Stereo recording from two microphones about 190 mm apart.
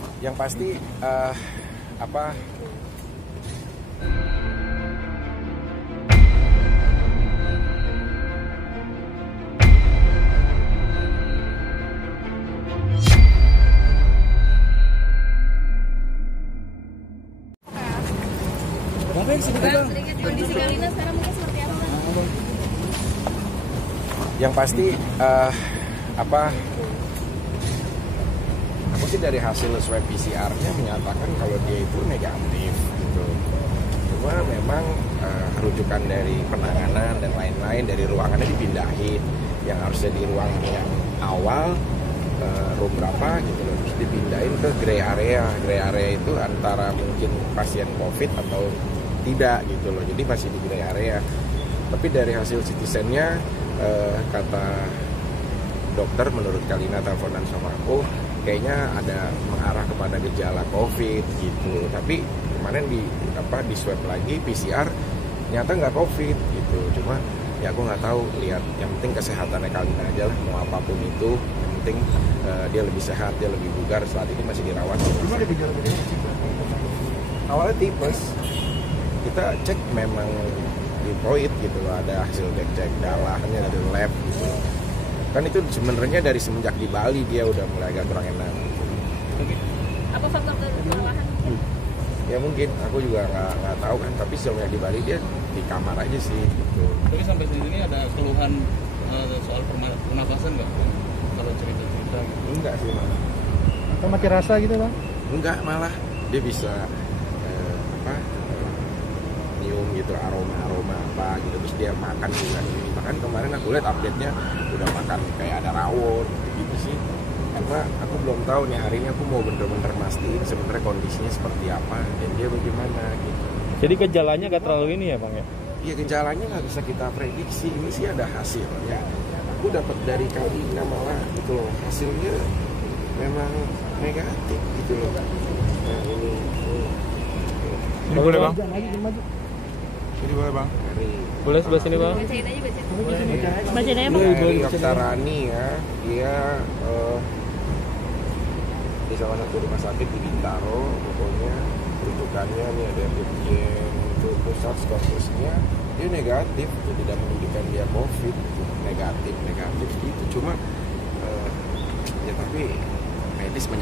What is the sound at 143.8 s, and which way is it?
Speech, 5° right (ahead or behind).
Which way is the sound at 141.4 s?
30° left (ahead or behind).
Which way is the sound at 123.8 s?
40° left (ahead or behind).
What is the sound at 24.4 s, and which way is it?
Speech, 10° right (ahead or behind).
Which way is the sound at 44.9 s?
Centre (ahead or behind).